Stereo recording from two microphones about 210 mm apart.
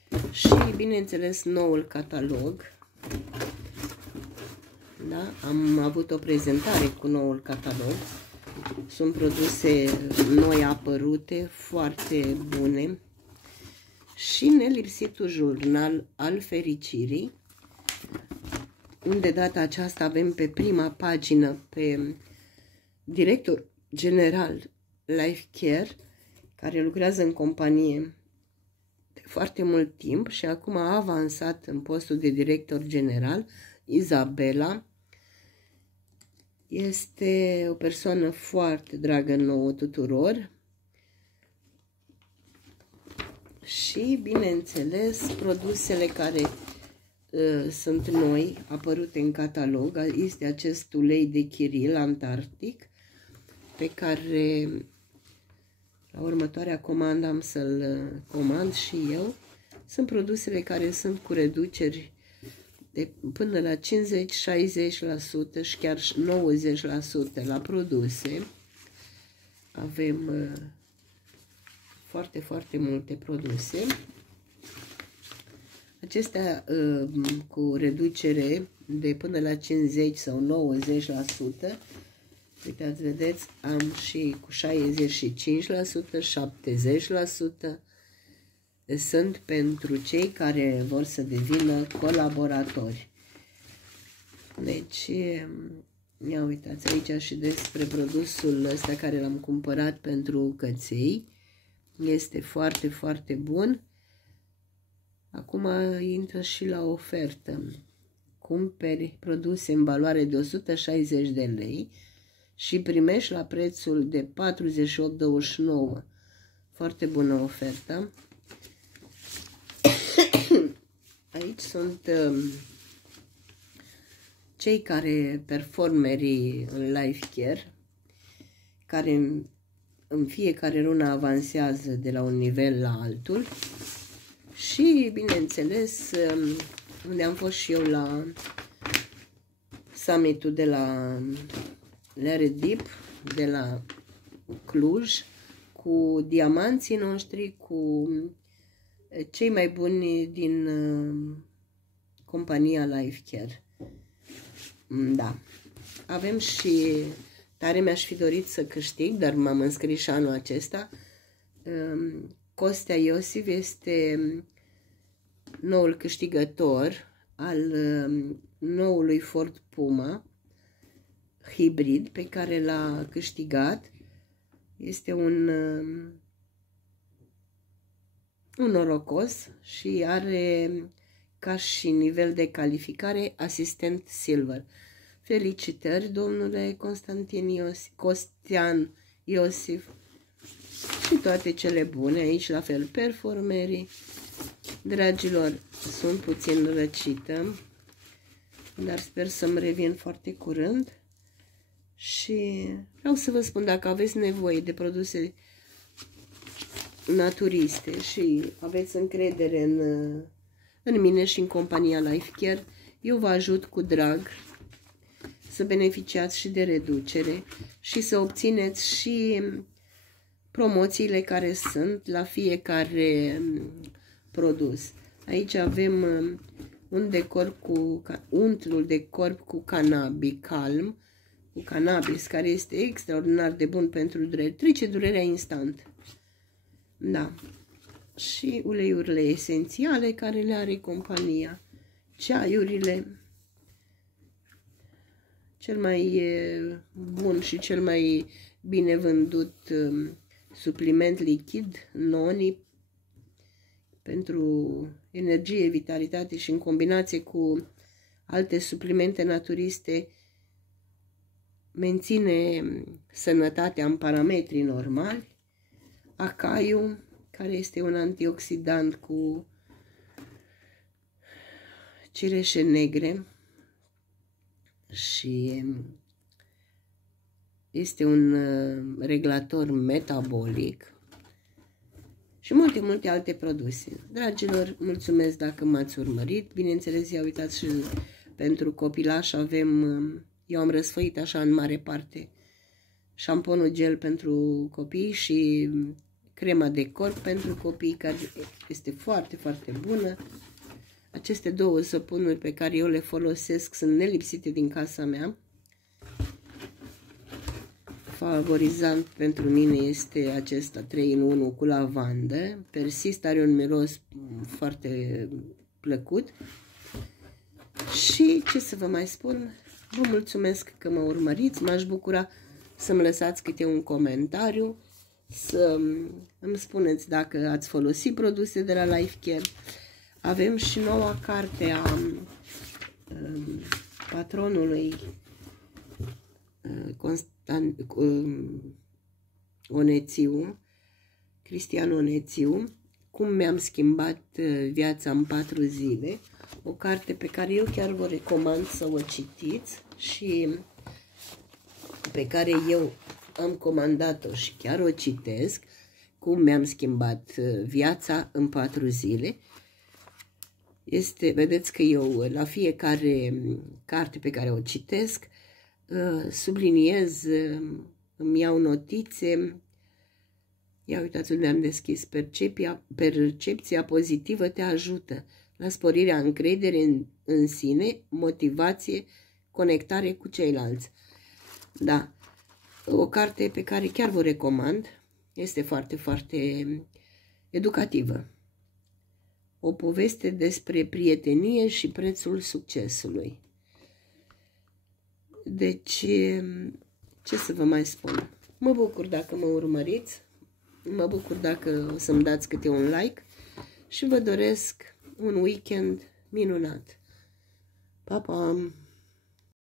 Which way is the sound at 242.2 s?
55° left (ahead or behind).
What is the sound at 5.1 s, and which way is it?
Speech, 50° left (ahead or behind).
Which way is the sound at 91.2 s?
50° left (ahead or behind).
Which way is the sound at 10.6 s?
55° left (ahead or behind).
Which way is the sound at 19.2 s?
55° left (ahead or behind).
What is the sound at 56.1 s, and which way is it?
Speech, 55° left (ahead or behind).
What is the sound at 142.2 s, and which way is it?
Speech, 55° left (ahead or behind).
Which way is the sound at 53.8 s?
50° left (ahead or behind).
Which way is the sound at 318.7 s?
55° left (ahead or behind).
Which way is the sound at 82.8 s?
55° left (ahead or behind).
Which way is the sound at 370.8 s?
45° left (ahead or behind).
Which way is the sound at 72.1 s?
50° left (ahead or behind).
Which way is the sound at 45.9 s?
55° left (ahead or behind).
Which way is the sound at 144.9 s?
50° left (ahead or behind).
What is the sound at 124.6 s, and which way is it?
Speech, 55° left (ahead or behind).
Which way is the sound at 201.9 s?
55° left (ahead or behind).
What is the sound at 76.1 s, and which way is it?
Speech, 55° left (ahead or behind).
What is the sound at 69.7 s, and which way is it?
Speech, 50° left (ahead or behind).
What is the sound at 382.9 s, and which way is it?
Speech, 50° left (ahead or behind).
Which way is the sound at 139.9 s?
55° left (ahead or behind).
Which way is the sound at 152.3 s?
55° left (ahead or behind).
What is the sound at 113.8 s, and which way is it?
Speech, 55° left (ahead or behind).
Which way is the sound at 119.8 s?
50° left (ahead or behind).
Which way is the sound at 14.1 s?
50° left (ahead or behind).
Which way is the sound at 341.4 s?
55° left (ahead or behind).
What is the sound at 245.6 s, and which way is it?
Speech, 55° left (ahead or behind).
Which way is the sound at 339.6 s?
55° left (ahead or behind).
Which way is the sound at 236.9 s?
55° left (ahead or behind).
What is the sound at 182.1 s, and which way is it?
Speech, 55° left (ahead or behind).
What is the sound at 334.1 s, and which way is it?
Speech, 55° left (ahead or behind).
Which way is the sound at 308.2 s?
55° left (ahead or behind).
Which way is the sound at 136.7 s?
50° left (ahead or behind).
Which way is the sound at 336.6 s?
50° left (ahead or behind).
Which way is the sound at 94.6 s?
55° left (ahead or behind).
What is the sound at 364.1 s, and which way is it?
Speech, 50° left (ahead or behind).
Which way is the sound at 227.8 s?
55° left (ahead or behind).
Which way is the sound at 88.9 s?
45° left (ahead or behind).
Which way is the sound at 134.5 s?
55° left (ahead or behind).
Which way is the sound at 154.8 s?
50° left (ahead or behind).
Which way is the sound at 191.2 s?
55° left (ahead or behind).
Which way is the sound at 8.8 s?
55° left (ahead or behind).